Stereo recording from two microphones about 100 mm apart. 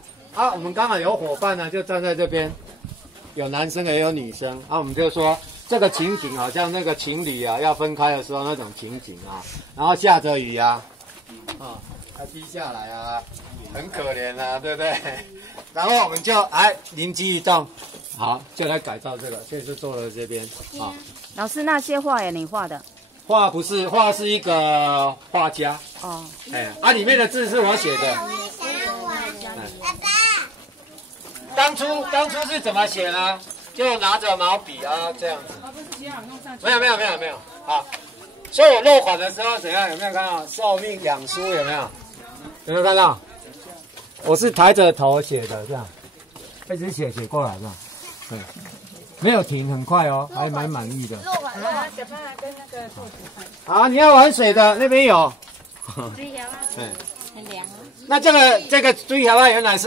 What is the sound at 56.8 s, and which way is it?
Speech, 50° left (ahead or behind).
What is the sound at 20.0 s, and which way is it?
A man's voice, 75° right (ahead or behind).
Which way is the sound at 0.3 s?
15° right (ahead or behind).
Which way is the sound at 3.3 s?
80° right.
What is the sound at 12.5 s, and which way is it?
Speech, 30° right (ahead or behind).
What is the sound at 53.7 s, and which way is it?
Speech, 45° left (ahead or behind).